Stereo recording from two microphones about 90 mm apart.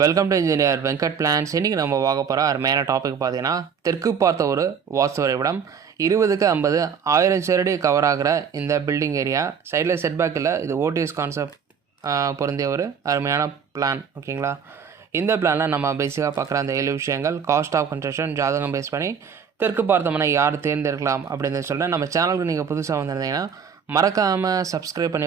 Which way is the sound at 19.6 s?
20° right (ahead or behind).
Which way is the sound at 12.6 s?
35° right (ahead or behind).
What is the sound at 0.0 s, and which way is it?
Speech, 40° right (ahead or behind).